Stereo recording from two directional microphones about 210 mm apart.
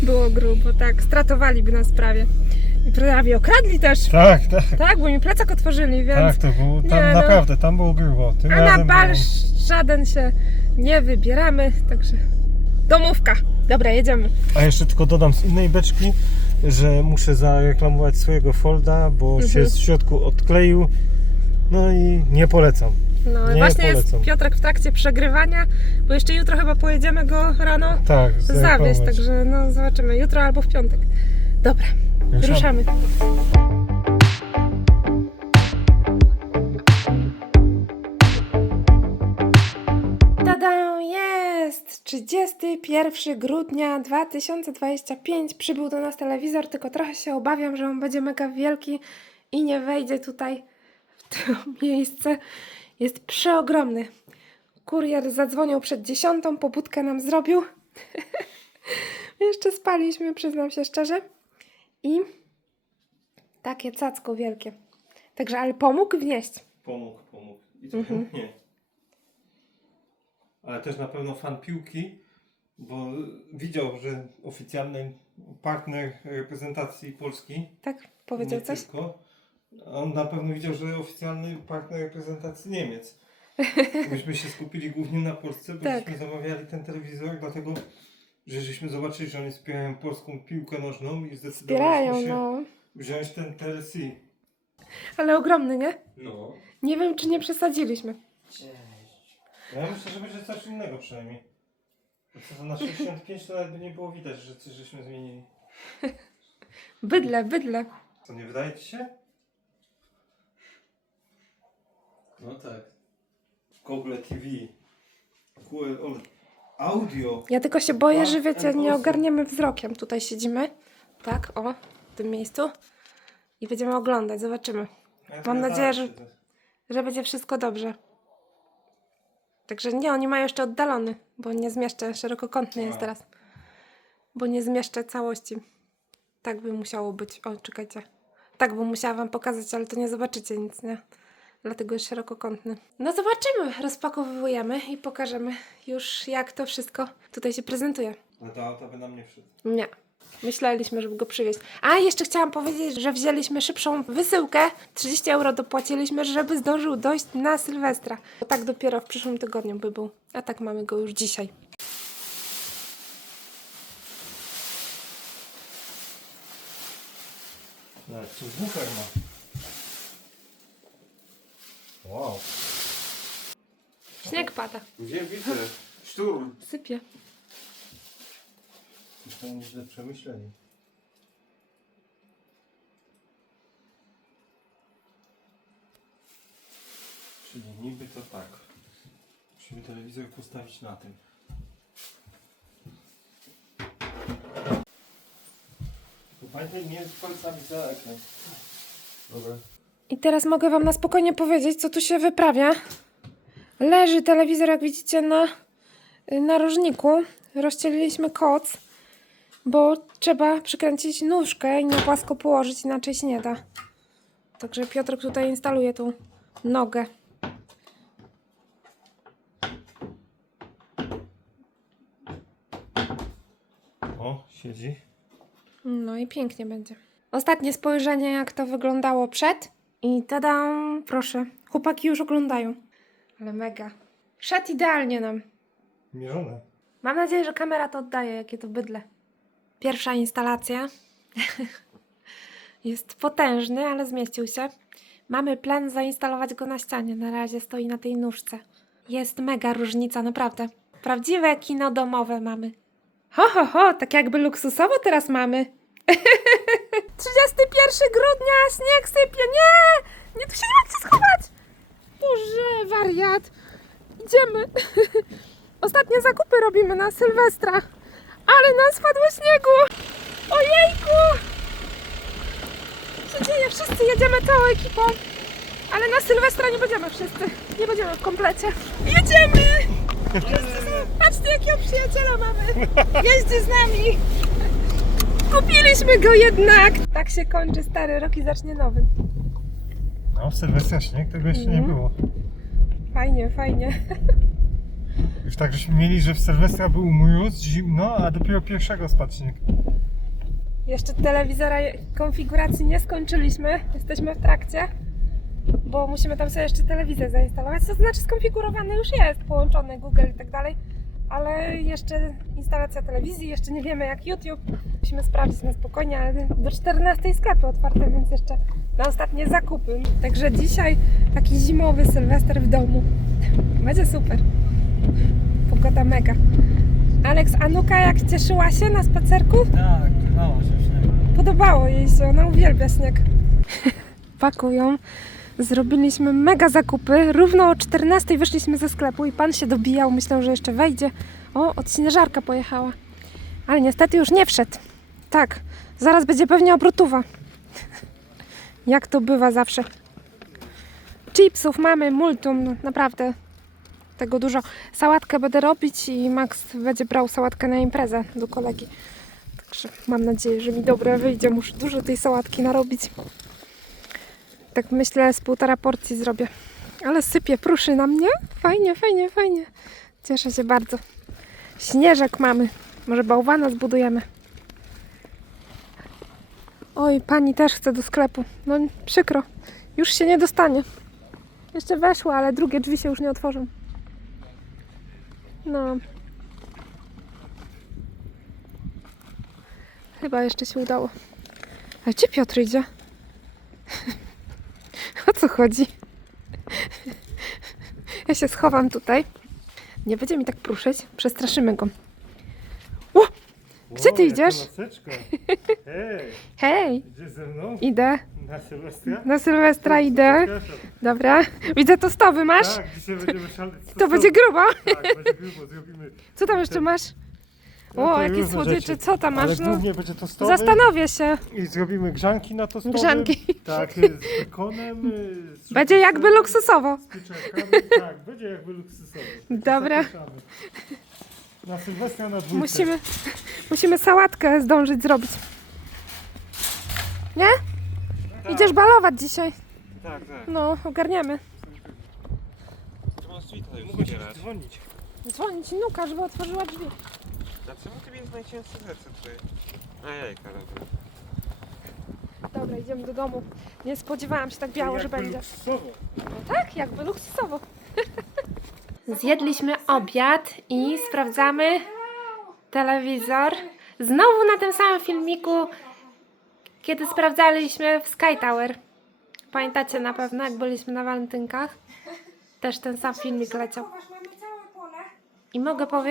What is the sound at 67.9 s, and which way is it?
Speech, centre (ahead or behind).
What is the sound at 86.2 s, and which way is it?
Speech, 50° left (ahead or behind).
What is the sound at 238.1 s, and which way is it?
A woman's voice, 5° left (ahead or behind).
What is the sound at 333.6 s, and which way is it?
Speech, 10° right (ahead or behind).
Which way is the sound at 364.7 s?
10° right (ahead or behind).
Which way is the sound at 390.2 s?
5° right (ahead or behind).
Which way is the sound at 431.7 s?
25° left (ahead or behind).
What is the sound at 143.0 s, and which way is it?
A woman's voice, centre (ahead or behind).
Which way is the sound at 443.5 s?
30° left (ahead or behind).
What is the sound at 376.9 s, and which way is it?
A woman's voice, 20° left (ahead or behind).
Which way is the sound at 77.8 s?
Centre (ahead or behind).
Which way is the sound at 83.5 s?
5° right (ahead or behind).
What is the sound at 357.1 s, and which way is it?
Speech, 5° right (ahead or behind).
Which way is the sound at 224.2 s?
35° left (ahead or behind).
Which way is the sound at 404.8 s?
5° left (ahead or behind).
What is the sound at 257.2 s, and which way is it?
Speech, 15° left (ahead or behind).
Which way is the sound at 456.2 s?
Centre (ahead or behind).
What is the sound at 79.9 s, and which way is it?
Speech, 55° left (ahead or behind).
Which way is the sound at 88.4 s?
55° left (ahead or behind).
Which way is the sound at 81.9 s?
30° left (ahead or behind).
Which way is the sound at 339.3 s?
Centre (ahead or behind).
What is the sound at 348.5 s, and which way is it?
Speech, 10° right (ahead or behind).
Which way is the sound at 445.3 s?
15° right (ahead or behind).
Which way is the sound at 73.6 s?
55° left (ahead or behind).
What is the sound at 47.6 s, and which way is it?
Speech, 5° right (ahead or behind).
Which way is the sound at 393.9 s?
Centre (ahead or behind).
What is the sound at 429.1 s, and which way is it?
Speech, 10° right (ahead or behind).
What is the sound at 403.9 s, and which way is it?
Speech, centre (ahead or behind).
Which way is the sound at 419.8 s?
20° left (ahead or behind).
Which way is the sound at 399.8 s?
Centre (ahead or behind).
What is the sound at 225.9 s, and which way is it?
A woman's voice, 5° left (ahead or behind).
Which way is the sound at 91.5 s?
10° right (ahead or behind).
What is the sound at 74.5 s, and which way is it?
Speech, 35° left (ahead or behind).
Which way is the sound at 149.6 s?
5° left (ahead or behind).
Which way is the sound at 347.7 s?
10° right (ahead or behind).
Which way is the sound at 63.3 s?
5° left (ahead or behind).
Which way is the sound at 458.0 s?
Centre (ahead or behind).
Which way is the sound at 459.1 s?
5° right (ahead or behind).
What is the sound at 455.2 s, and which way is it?
Speech, 65° left (ahead or behind).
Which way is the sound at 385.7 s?
10° left (ahead or behind).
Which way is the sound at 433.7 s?
10° right (ahead or behind).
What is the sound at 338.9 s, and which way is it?
Speech, 10° left (ahead or behind).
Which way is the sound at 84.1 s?
50° left (ahead or behind).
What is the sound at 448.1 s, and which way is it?
Speech, 5° right (ahead or behind).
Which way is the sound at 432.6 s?
5° left (ahead or behind).